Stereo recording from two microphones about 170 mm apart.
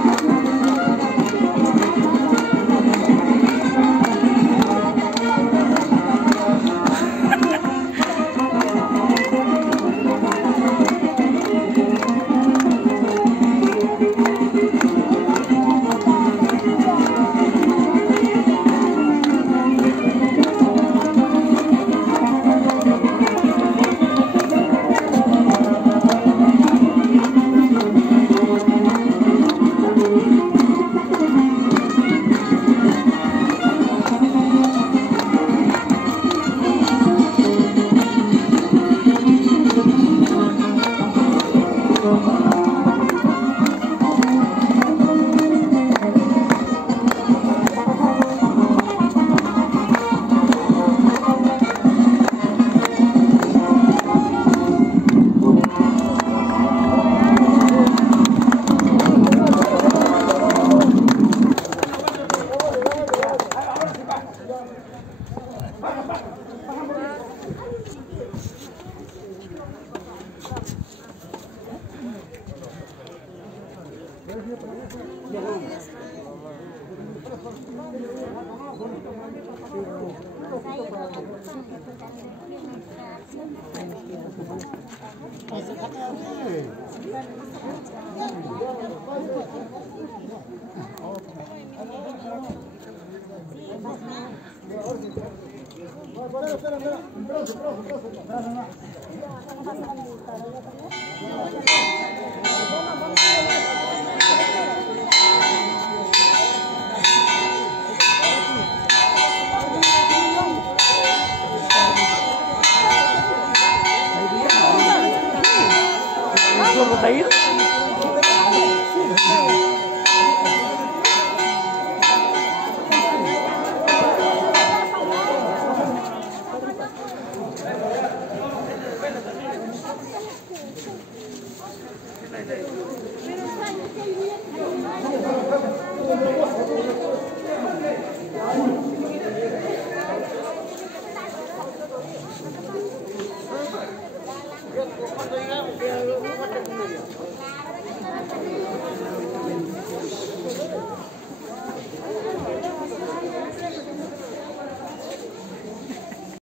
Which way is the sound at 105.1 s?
30° left (ahead or behind).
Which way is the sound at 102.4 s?
30° left (ahead or behind).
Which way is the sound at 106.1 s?
30° left (ahead or behind).